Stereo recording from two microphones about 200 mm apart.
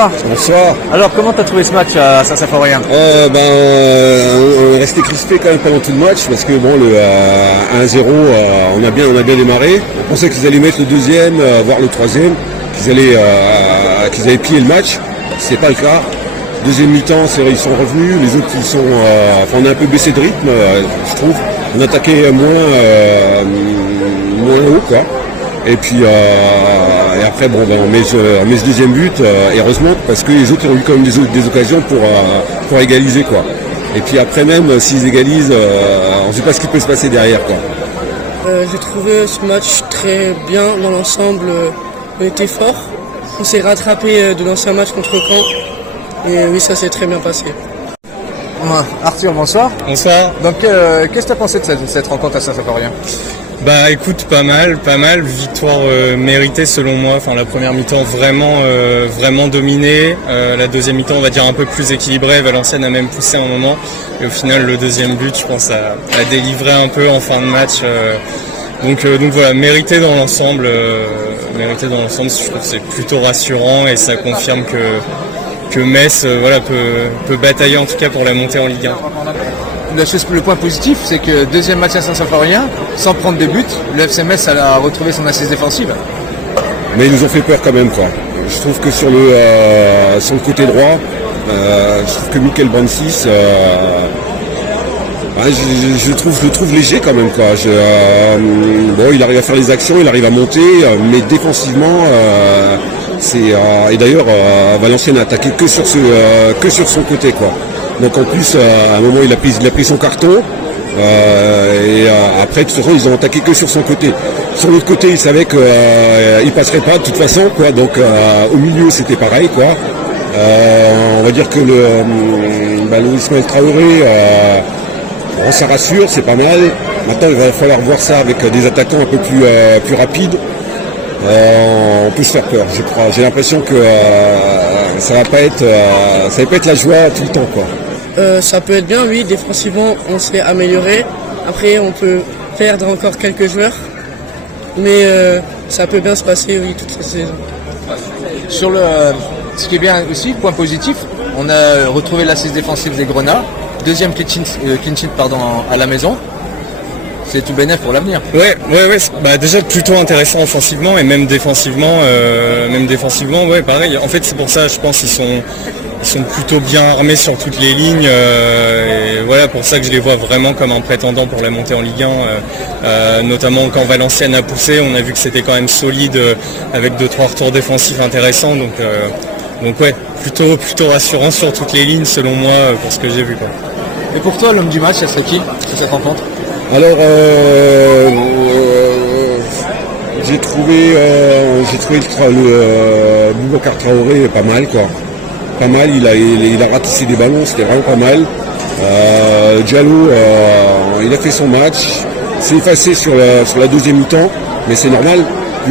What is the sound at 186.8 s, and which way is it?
Speech, 55° right (ahead or behind).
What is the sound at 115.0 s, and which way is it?
Speech, 65° right (ahead or behind).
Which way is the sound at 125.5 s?
60° right (ahead or behind).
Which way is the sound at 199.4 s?
60° right (ahead or behind).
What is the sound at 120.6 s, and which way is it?
Speech, 60° right (ahead or behind).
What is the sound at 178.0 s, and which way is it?
Speech, 70° right (ahead or behind).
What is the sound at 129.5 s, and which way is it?
Speech, 60° right (ahead or behind).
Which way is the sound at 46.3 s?
60° right (ahead or behind).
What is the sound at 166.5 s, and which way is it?
A man's voice, 65° right (ahead or behind).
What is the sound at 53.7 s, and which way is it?
Speech, 65° right (ahead or behind).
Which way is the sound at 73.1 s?
65° right (ahead or behind).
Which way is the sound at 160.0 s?
55° right (ahead or behind).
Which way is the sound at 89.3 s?
60° right (ahead or behind).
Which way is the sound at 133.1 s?
60° right (ahead or behind).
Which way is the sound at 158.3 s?
60° right (ahead or behind).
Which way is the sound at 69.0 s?
65° right (ahead or behind).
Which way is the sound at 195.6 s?
60° right (ahead or behind).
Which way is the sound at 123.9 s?
55° right (ahead or behind).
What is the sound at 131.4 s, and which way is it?
Speech, 55° right (ahead or behind).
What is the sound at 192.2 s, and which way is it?
Speech, 60° right (ahead or behind).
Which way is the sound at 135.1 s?
55° right (ahead or behind).